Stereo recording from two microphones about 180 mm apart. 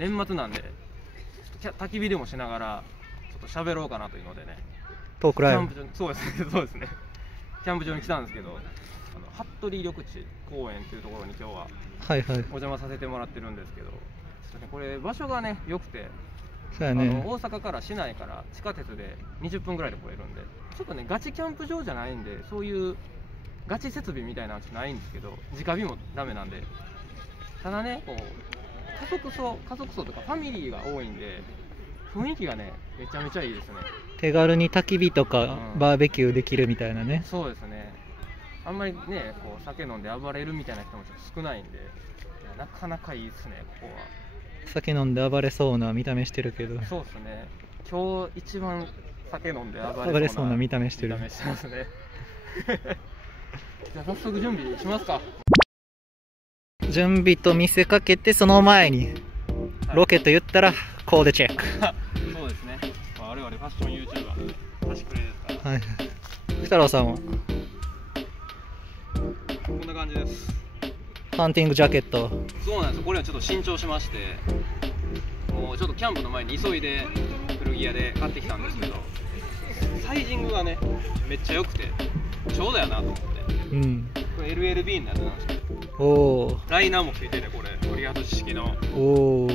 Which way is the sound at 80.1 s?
Centre (ahead or behind).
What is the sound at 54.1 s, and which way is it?
Speech, 15° right (ahead or behind).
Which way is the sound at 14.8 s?
10° right (ahead or behind).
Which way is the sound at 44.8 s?
10° right (ahead or behind).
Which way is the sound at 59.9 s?
10° right (ahead or behind).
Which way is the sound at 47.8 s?
15° right (ahead or behind).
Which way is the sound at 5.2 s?
15° right (ahead or behind).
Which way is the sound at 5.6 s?
Centre (ahead or behind).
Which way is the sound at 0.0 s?
5° right (ahead or behind).